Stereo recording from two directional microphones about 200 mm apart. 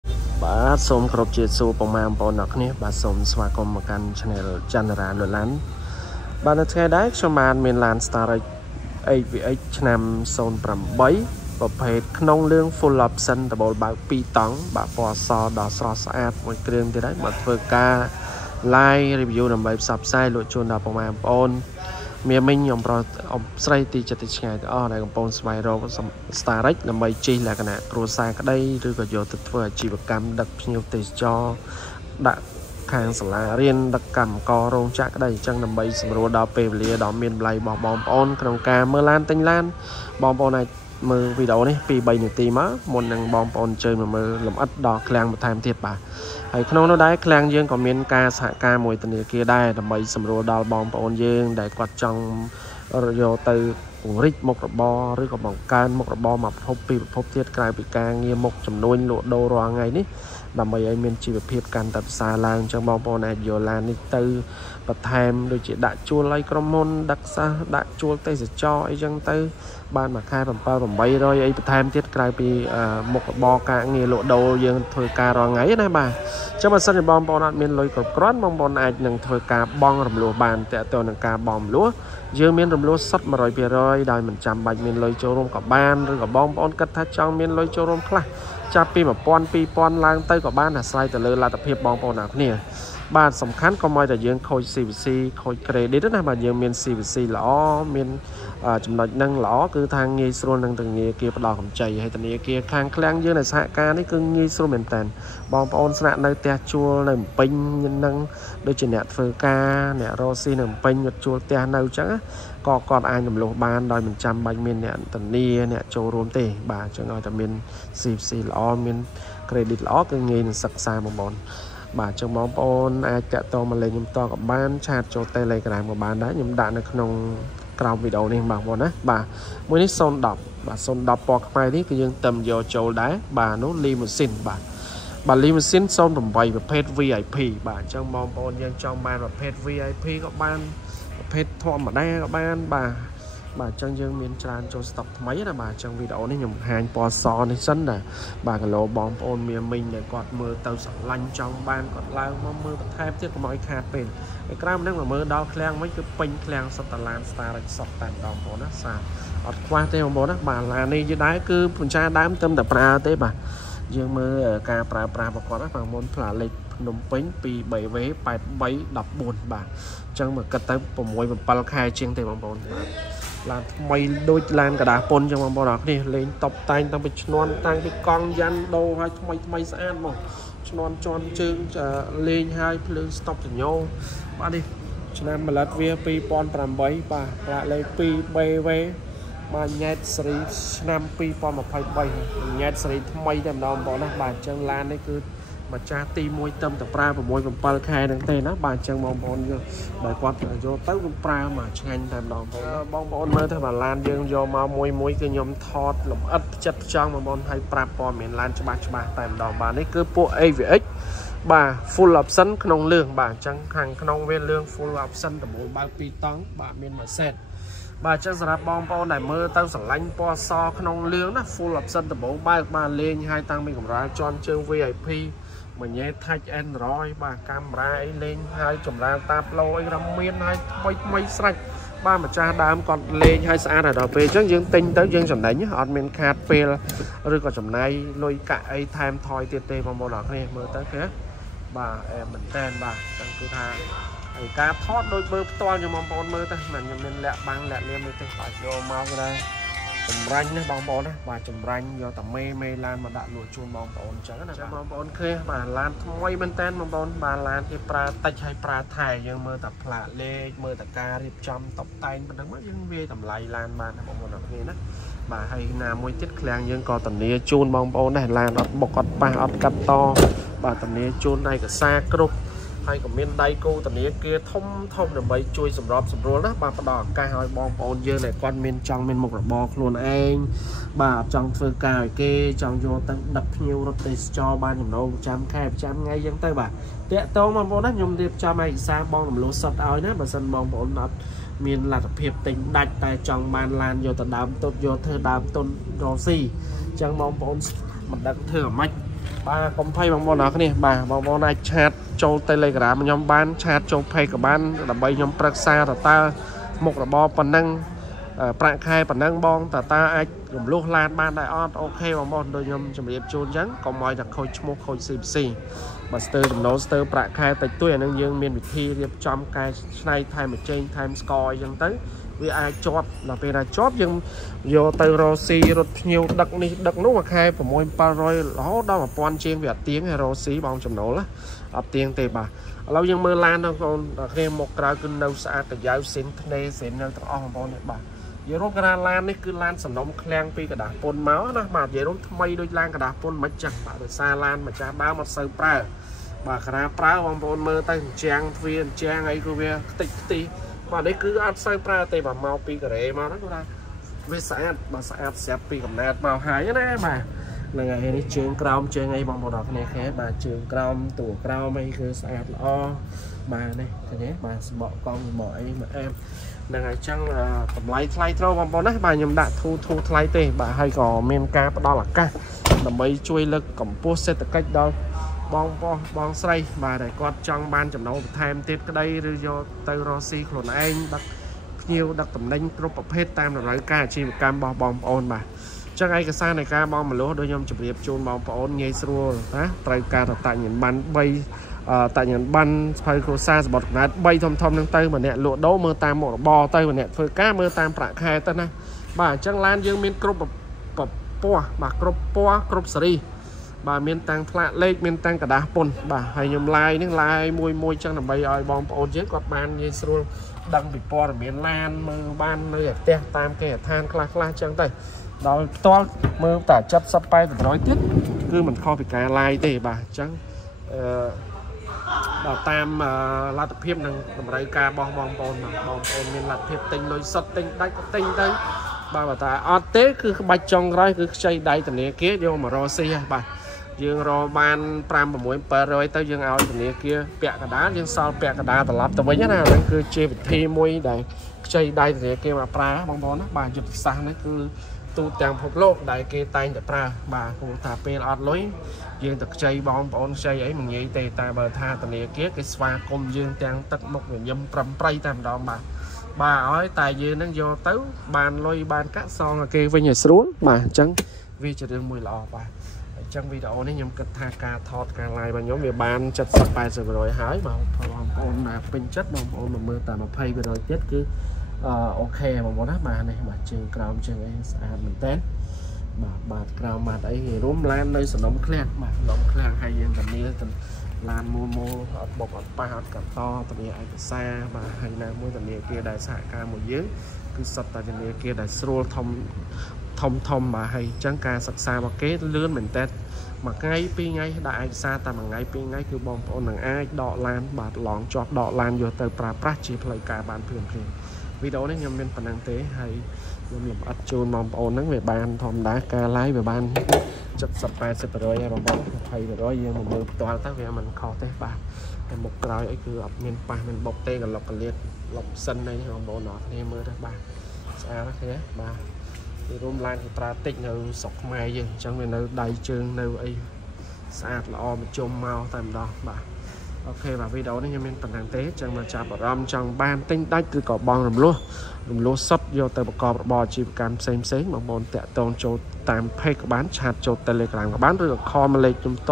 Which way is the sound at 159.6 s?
5° left (ahead or behind).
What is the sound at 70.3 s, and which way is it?
A man's voice, centre (ahead or behind).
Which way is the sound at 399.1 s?
5° left (ahead or behind).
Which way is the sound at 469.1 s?
Centre (ahead or behind).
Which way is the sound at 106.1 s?
5° left (ahead or behind).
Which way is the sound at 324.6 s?
5° right (ahead or behind).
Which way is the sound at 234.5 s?
10° right (ahead or behind).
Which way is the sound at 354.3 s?
15° left (ahead or behind).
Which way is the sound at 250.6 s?
5° right (ahead or behind).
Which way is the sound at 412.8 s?
10° left (ahead or behind).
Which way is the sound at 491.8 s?
5° right (ahead or behind).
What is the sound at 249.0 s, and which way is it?
Speech, 20° right (ahead or behind).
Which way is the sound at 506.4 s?
Centre (ahead or behind).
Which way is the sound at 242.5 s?
5° right (ahead or behind).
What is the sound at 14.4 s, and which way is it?
Speech, 5° right (ahead or behind).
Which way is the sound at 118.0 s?
5° right (ahead or behind).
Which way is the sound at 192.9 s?
5° right (ahead or behind).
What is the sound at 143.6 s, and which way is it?
Speech, 5° left (ahead or behind).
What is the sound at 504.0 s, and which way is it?
Speech, centre (ahead or behind).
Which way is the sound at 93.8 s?
Centre (ahead or behind).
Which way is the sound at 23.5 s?
5° left (ahead or behind).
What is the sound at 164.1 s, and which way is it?
Speech, centre (ahead or behind).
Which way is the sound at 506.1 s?
20° right (ahead or behind).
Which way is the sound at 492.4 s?
5° right (ahead or behind).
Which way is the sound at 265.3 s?
5° right (ahead or behind).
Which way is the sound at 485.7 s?
5° right (ahead or behind).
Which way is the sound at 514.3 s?
Centre (ahead or behind).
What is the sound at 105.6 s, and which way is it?
Speech, 15° right (ahead or behind).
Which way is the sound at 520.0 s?
5° left (ahead or behind).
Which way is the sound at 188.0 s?
90° right.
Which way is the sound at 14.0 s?
10° left (ahead or behind).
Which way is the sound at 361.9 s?
5° right (ahead or behind).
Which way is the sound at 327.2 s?
15° right (ahead or behind).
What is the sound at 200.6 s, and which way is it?
Speech, 10° right (ahead or behind).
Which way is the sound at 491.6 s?
10° left (ahead or behind).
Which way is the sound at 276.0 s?
25° left (ahead or behind).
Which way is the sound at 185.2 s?
10° right (ahead or behind).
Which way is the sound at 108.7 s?
5° left (ahead or behind).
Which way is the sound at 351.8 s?
Centre (ahead or behind).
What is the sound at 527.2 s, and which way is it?
A man's voice, 5° right (ahead or behind).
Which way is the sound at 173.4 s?
10° right (ahead or behind).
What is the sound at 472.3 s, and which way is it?
Speech, 20° right (ahead or behind).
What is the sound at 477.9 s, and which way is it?
Speech, centre (ahead or behind).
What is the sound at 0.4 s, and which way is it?
Speech, centre (ahead or behind).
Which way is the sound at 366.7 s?
Centre (ahead or behind).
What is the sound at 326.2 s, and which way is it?
A man's voice, 5° right (ahead or behind).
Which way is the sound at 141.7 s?
5° right (ahead or behind).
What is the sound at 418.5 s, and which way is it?
Speech, 5° right (ahead or behind).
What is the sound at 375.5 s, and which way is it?
A man's voice, 5° right (ahead or behind).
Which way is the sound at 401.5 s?
5° left (ahead or behind).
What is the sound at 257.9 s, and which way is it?
Speech, 5° left (ahead or behind).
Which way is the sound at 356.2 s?
Centre (ahead or behind).